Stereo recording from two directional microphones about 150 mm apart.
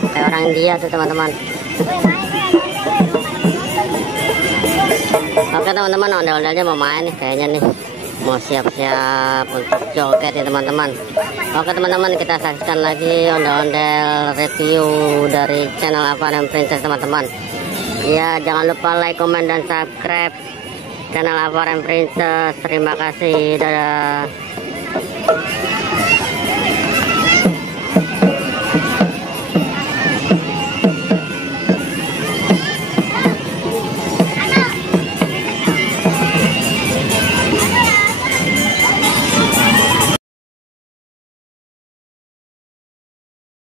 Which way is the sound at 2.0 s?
20° right (ahead or behind).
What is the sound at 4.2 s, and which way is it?
Music, 50° right (ahead or behind).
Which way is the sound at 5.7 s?
40° right (ahead or behind).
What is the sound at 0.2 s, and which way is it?
Speech, 20° right (ahead or behind).